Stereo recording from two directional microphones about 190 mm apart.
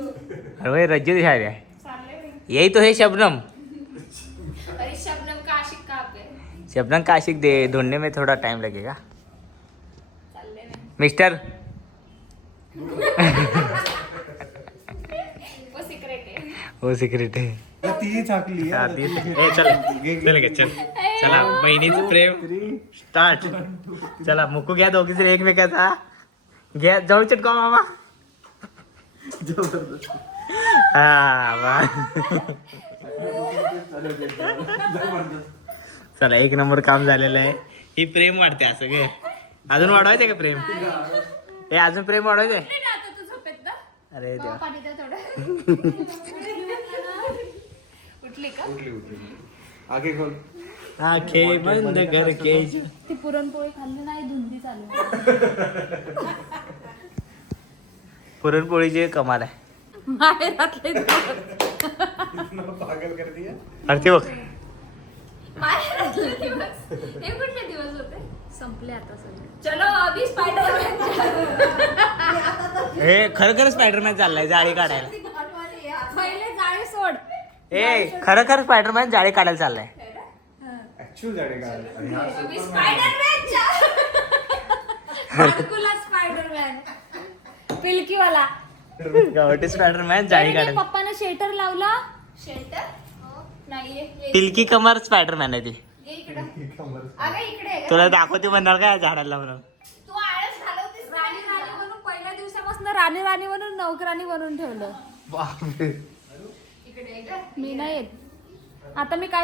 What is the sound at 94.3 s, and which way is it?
A man's voice, 35° right (ahead or behind).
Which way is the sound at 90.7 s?
20° right (ahead or behind).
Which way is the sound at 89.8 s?
15° left (ahead or behind).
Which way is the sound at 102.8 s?
15° right (ahead or behind).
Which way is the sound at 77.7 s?
5° left (ahead or behind).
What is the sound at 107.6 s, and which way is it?
A woman's voice, 25° right (ahead or behind).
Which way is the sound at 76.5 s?
20° left (ahead or behind).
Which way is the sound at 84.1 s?
35° left (ahead or behind).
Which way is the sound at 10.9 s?
5° right (ahead or behind).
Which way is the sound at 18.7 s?
15° left (ahead or behind).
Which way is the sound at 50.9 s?
25° left (ahead or behind).